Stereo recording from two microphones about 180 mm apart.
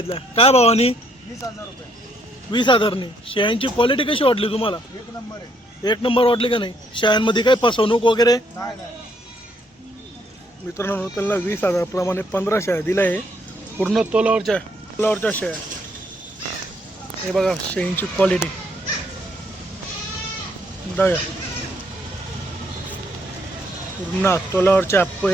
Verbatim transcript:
काय भावानी? वीस हजार रुपये. वीस हजारनी. शेळ्यांची क्वालिटी कशी वाटली तुम्हाला? एक नंबर आहे. एक नंबर वाटली का नाही? शेळ्यांमध्ये काही फसवणूक वगैरे नाही? मित्रांनो त्यांना वीस हजार प्रमाणे पंधरा शेळ्या दिल्या आहे. पूर्ण तोलावरच्या तोलावरच्या शेळ्या. हे बघा शेळींची क्वालिटी. बघा पूर्ण तोलावरच्या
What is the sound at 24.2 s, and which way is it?
Speech, 10° left (ahead or behind).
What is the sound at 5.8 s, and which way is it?
A man's voice, 25° left (ahead or behind).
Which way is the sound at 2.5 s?
25° left (ahead or behind).